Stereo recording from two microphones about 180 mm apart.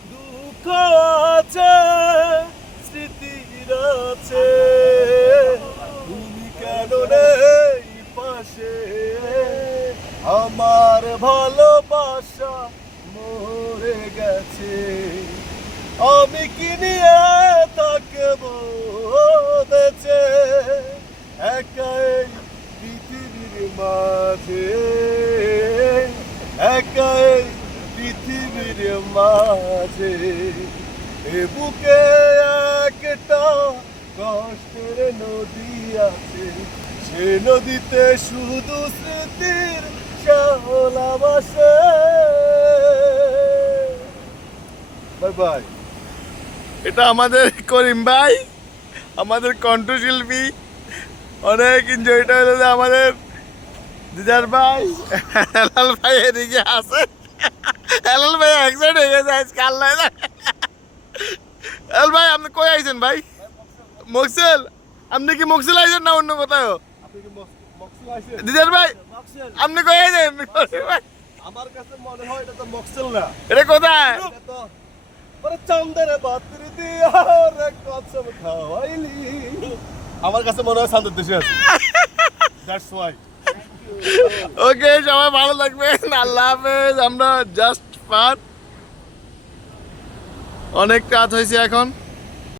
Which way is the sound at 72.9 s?
20° right (ahead or behind).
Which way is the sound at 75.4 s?
20° right (ahead or behind).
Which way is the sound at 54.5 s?
20° right (ahead or behind).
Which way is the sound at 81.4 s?
5° right (ahead or behind).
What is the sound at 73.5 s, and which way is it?
Speech, 5° right (ahead or behind).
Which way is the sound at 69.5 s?
5° right (ahead or behind).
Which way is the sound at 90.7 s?
5° left (ahead or behind).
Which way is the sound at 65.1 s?
15° left (ahead or behind).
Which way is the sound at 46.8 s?
Centre (ahead or behind).